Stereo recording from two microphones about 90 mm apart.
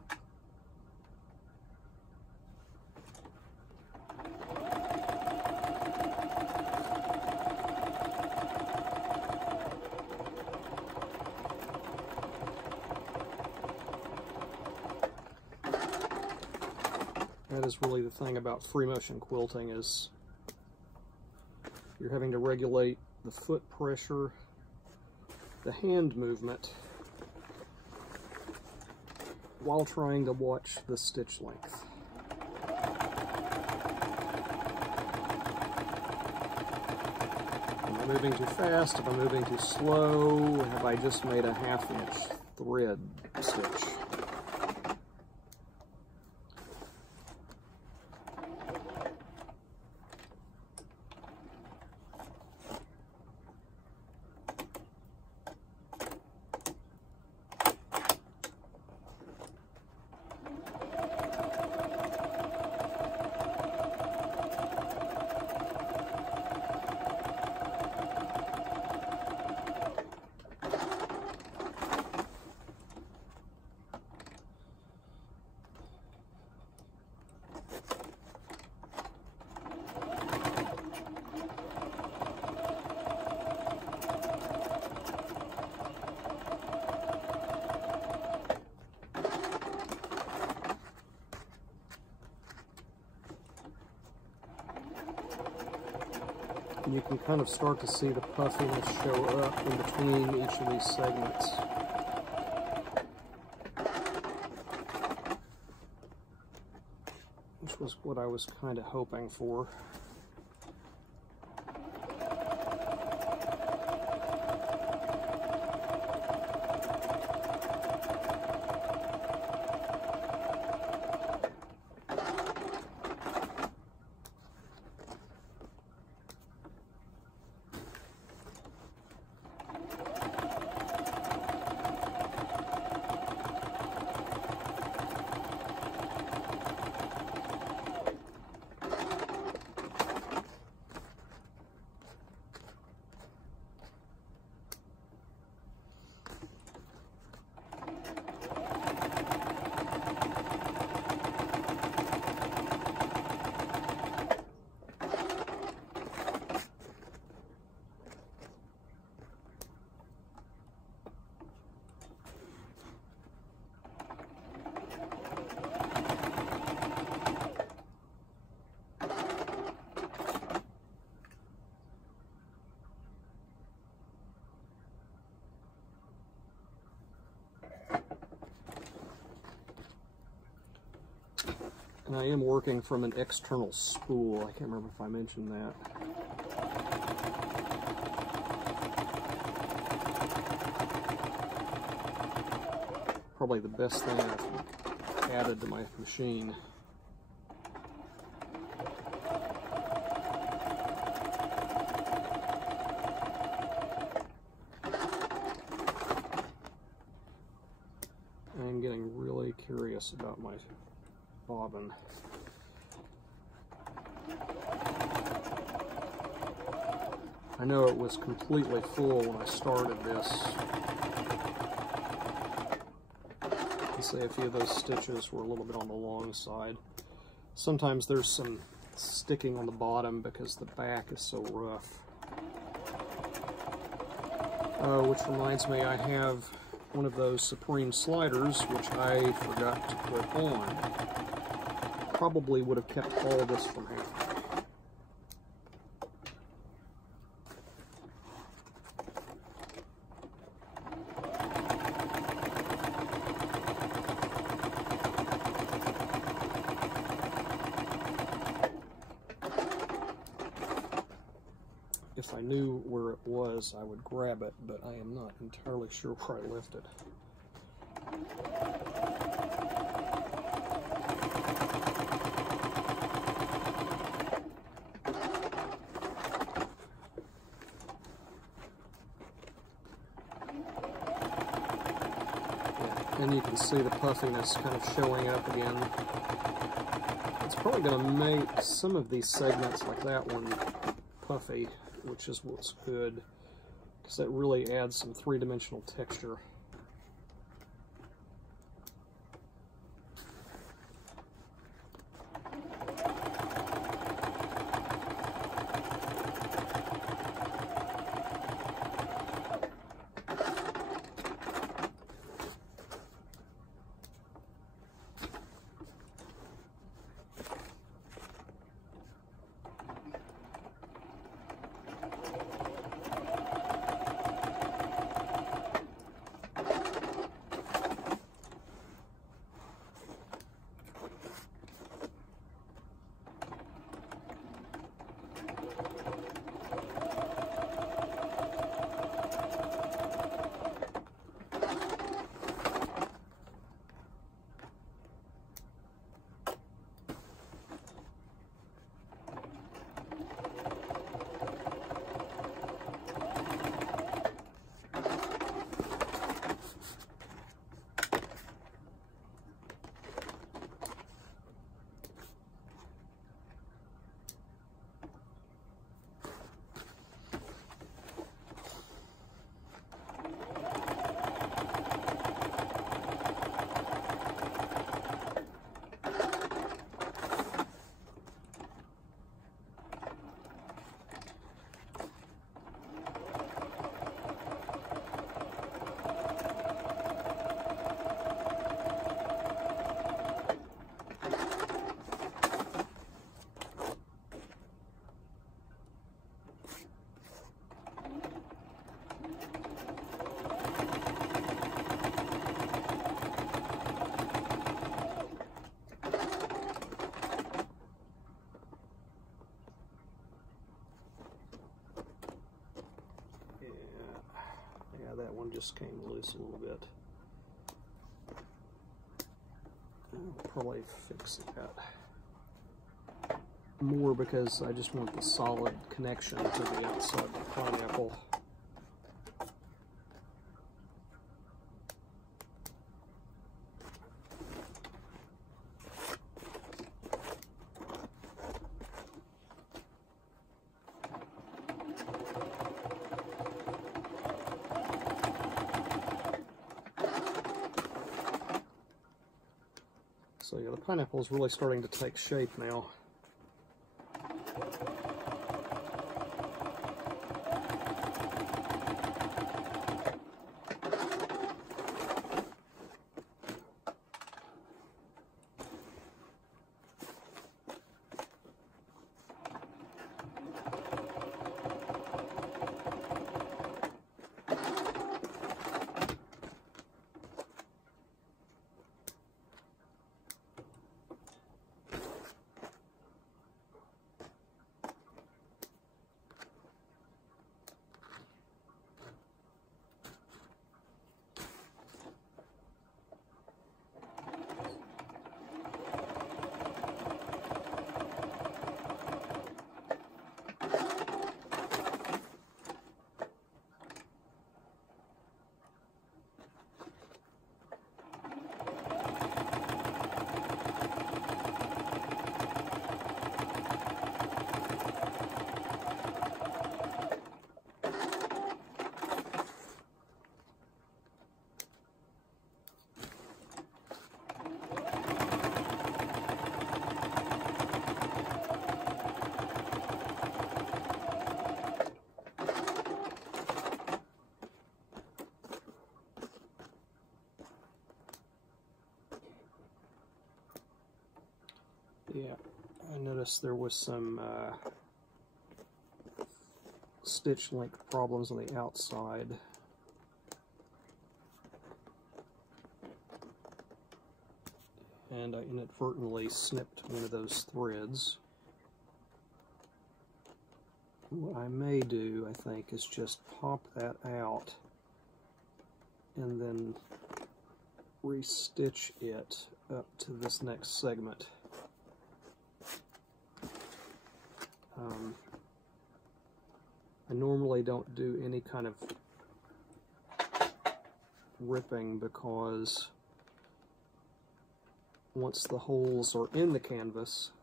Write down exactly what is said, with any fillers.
That is really the thing about free motion quilting, is you're having to regulate the foot pressure, the hand movement, while trying to watch the stitch length. Am I moving too fast? Am I moving too slow? Have I just made a half inch thread stitch? You can kind of start to see the puffiness show up in between each of these segments. Which was what I was kind of hoping for. And I am working from an external spool. I can't remember if I mentioned that. Probably the best thing I've added to my machine. I'm getting really curious about my bobbin. I know it was completely full when I started this. You can see a few of those stitches were a little bit on the long side. Sometimes there's some sticking on the bottom because the back is so rough. Uh, which reminds me, I have one of those Supreme sliders which I forgot to put on. Probably would have kept all of this from happening. If I knew where it was, I would grab it, but I am not entirely sure where I left it. And you can see the puffiness kind of showing up again. It's probably going to make some of these segments like that one puffy, which is what's good, because that really adds some three-dimensional texture. That one just came loose a little bit. I'll probably fix that more because I just want the solid connection to the outside of the pineapple. So yeah, the pineapple is really starting to take shape now. Yeah, I noticed there was some uh, stitch link problems on the outside. And I inadvertently snipped one of those threads. What I may do, I think, is just pop that out and then restitch it up to this next segment. Um, I normally don't do any kind of ripping because once the holes are in the canvas,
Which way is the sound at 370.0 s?
Centre (ahead or behind).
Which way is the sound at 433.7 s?
35° right (ahead or behind).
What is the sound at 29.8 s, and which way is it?
Speech, 45° right (ahead or behind).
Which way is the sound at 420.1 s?
35° right (ahead or behind).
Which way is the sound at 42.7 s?
50° right (ahead or behind).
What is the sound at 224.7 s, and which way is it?
Speech, 50° right (ahead or behind).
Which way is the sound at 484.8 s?
35° right (ahead or behind).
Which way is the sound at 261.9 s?
65° right (ahead or behind).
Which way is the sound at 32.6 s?
Centre (ahead or behind).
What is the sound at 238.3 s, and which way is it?
Speech, 5° left (ahead or behind).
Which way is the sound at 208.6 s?
50° right (ahead or behind).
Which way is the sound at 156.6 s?
35° right (ahead or behind).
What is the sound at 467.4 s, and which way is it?
Walk, 25° right (ahead or behind).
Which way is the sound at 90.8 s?
40° right (ahead or behind).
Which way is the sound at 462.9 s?
30° right (ahead or behind).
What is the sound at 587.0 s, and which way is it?
Speech, 50° right (ahead or behind).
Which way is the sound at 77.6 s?
35° right (ahead or behind).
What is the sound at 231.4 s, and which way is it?
Speech, 30° right (ahead or behind).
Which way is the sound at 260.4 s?
Centre (ahead or behind).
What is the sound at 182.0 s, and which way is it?
Speech, 40° right (ahead or behind).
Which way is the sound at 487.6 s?
45° right (ahead or behind).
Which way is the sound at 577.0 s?
40° right (ahead or behind).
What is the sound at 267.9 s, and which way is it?
Sewing machine, centre (ahead or behind).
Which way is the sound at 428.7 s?
45° right (ahead or behind).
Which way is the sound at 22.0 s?
45° right (ahead or behind).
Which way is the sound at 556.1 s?
50° right (ahead or behind).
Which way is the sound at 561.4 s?
50° right (ahead or behind).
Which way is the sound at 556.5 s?
35° right (ahead or behind).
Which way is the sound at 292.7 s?
45° right (ahead or behind).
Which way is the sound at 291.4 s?
50° right (ahead or behind).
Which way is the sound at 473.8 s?
30° right (ahead or behind).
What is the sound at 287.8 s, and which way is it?
Speech, 35° right (ahead or behind).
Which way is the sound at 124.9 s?
35° right (ahead or behind).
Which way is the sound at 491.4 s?
90° right.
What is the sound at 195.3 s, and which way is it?
Speech, 45° right (ahead or behind).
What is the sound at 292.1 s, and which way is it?
Speech, 55° right (ahead or behind).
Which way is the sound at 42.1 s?
55° right (ahead or behind).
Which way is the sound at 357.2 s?
35° right (ahead or behind).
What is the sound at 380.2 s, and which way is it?
Sewing machine, centre (ahead or behind).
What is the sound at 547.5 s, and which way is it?
Speech, 35° right (ahead or behind).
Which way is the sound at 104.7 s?
Centre (ahead or behind).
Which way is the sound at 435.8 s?
30° right (ahead or behind).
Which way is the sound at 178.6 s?
15° right (ahead or behind).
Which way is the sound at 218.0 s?
40° right (ahead or behind).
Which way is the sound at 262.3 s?
45° right (ahead or behind).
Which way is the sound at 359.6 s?
30° right (ahead or behind).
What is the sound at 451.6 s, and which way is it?
Speech, 45° right (ahead or behind).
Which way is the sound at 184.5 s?
60° right (ahead or behind).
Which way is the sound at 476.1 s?
40° right (ahead or behind).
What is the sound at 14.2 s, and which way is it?
Sewing machine, centre (ahead or behind).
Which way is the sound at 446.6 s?
Centre (ahead or behind).